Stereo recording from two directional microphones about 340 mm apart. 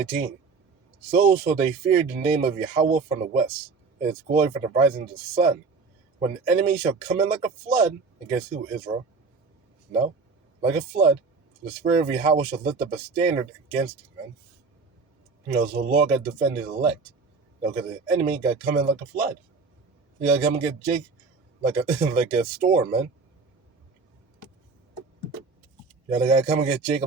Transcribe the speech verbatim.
nineteen. So shall they fear the name of Yahweh from the west, and its glory from the rising of the sun. When the enemy shall come in like a flood, against who, Israel? No, like a flood, the Spirit of Yahweh shall lift up a standard against it, man. You know, so the Lord got to defend his elect. You know, because the enemy got to come in like a flood. You got to come and get Jake like a like a storm, man. Yeah, they got to come and get Jacob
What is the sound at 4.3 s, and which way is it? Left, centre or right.
Speech, centre.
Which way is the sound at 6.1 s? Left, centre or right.
Centre.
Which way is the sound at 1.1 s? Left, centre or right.
Centre.